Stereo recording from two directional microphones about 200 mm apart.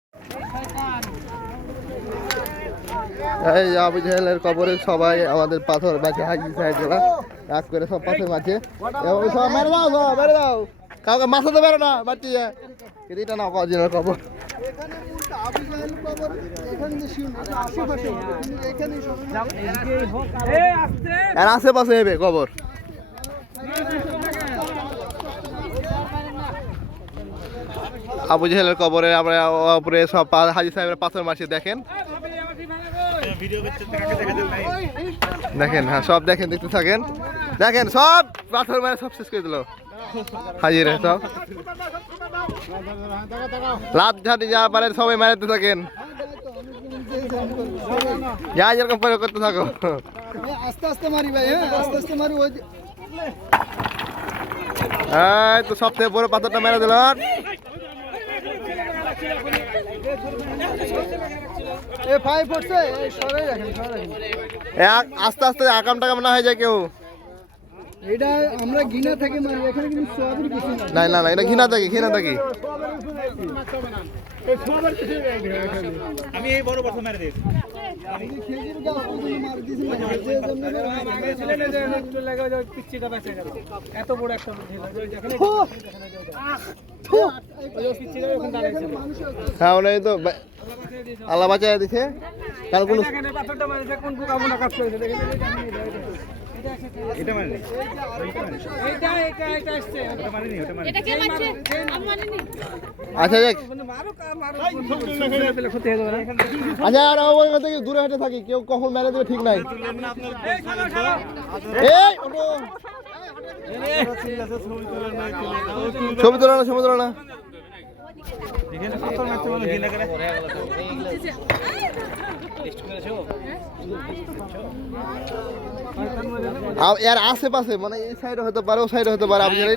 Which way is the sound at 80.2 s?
45° right (ahead or behind).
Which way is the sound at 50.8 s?
55° right (ahead or behind).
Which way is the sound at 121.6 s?
60° right (ahead or behind).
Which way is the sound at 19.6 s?
45° right (ahead or behind).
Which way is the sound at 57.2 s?
55° right (ahead or behind).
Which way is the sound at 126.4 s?
20° right (ahead or behind).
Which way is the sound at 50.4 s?
30° right (ahead or behind).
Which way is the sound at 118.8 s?
25° right (ahead or behind).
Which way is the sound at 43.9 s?
10° right (ahead or behind).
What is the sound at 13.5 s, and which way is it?
Speech, 20° left (ahead or behind).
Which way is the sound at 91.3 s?
Centre (ahead or behind).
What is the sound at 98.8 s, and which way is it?
Speech, 35° left (ahead or behind).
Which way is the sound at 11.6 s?
40° left (ahead or behind).